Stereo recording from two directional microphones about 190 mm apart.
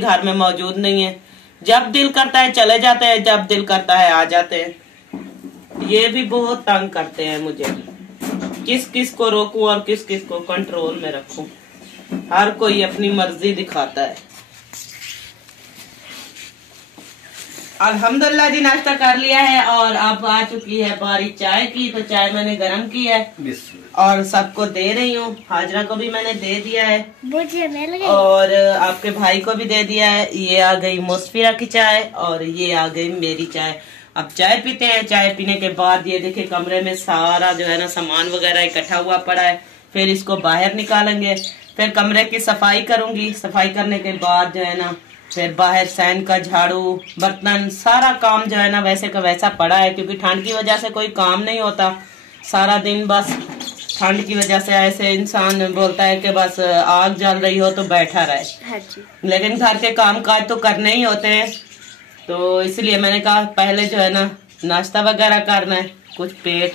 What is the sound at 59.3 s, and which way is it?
Speech, 35° right (ahead or behind).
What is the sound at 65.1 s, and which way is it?
Speech, 40° right (ahead or behind).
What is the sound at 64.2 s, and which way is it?
Speech, 10° right (ahead or behind).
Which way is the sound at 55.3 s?
45° right (ahead or behind).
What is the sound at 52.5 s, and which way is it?
Speech, 35° right (ahead or behind).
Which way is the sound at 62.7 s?
35° right (ahead or behind).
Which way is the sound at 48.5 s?
40° right (ahead or behind).